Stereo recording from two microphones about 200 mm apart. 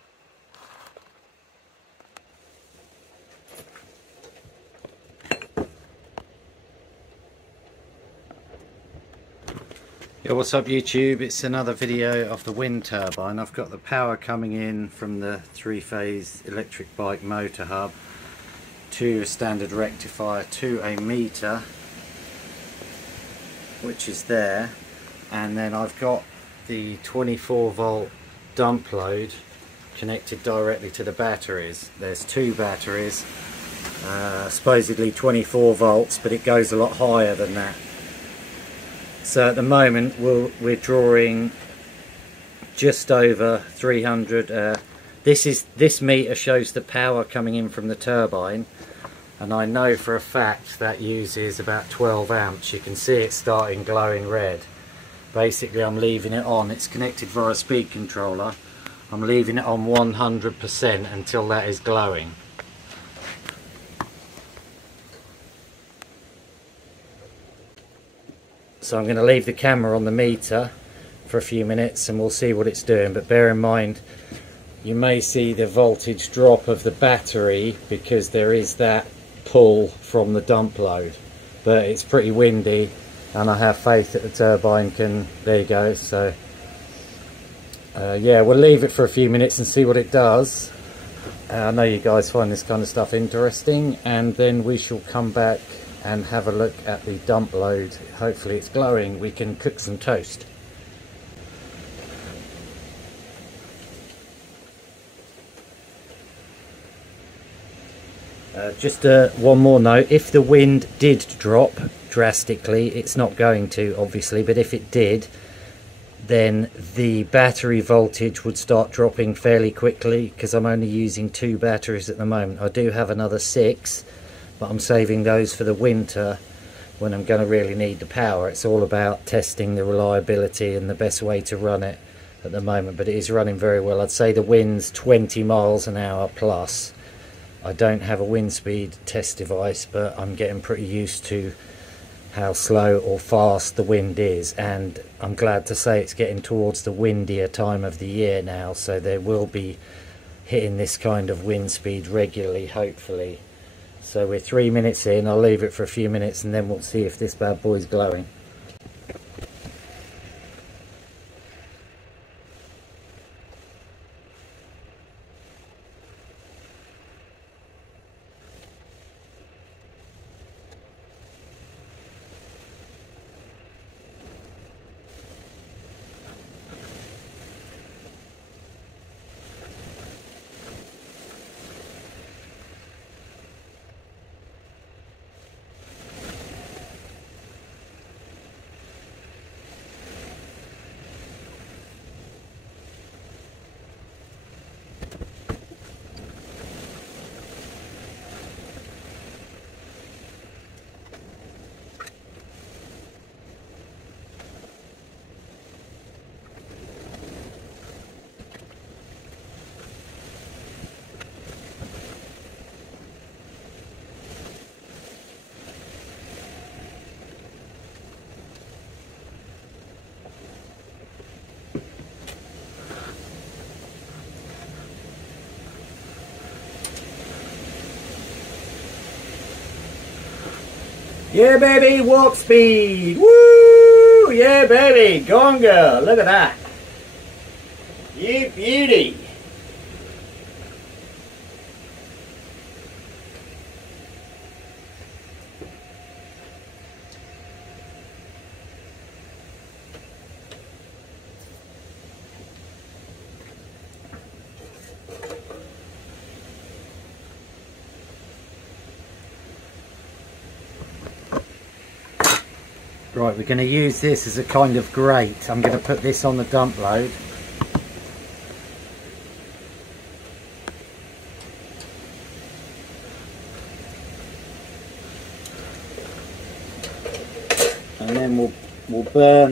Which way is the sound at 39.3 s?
10° right (ahead or behind).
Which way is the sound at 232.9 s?
10° left (ahead or behind).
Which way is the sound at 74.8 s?
25° left (ahead or behind).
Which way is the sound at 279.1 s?
25° left (ahead or behind).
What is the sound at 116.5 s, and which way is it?
Speech, centre (ahead or behind).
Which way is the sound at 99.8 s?
10° left (ahead or behind).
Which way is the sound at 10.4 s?
Centre (ahead or behind).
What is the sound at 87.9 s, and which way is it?
Speech, 20° left (ahead or behind).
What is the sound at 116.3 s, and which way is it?
Speech, centre (ahead or behind).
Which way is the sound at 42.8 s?
15° right (ahead or behind).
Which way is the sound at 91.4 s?
10° left (ahead or behind).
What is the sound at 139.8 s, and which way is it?
Speech, centre (ahead or behind).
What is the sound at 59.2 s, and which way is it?
Speech, 15° right (ahead or behind).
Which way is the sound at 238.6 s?
5° right (ahead or behind).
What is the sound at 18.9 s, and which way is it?
Speech, 5° right (ahead or behind).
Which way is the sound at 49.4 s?
15° right (ahead or behind).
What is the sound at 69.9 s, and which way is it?
Speech, 5° left (ahead or behind).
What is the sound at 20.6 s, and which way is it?
Speech, centre (ahead or behind).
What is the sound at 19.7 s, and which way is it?
Speech, 15° right (ahead or behind).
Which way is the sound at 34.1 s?
15° right (ahead or behind).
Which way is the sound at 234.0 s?
10° left (ahead or behind).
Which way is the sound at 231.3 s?
10° left (ahead or behind).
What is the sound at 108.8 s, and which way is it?
Speech, 10° left (ahead or behind).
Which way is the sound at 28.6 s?
15° right (ahead or behind).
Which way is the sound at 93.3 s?
20° left (ahead or behind).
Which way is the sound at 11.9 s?
20° right (ahead or behind).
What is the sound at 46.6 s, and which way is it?
Speech, 5° left (ahead or behind).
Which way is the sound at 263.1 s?
15° right (ahead or behind).